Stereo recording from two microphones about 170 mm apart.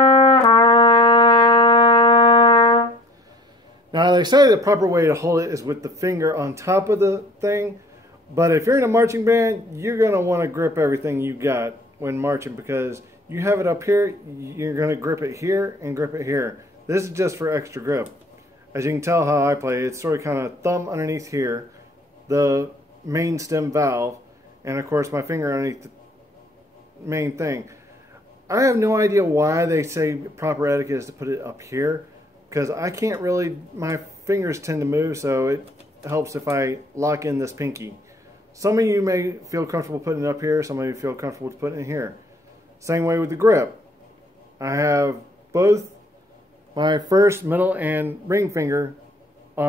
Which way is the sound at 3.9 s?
25° right (ahead or behind).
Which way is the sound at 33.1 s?
20° right (ahead or behind).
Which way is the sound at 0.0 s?
30° left (ahead or behind).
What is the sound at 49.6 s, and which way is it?
Music, 10° right (ahead or behind).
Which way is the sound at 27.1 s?
15° right (ahead or behind).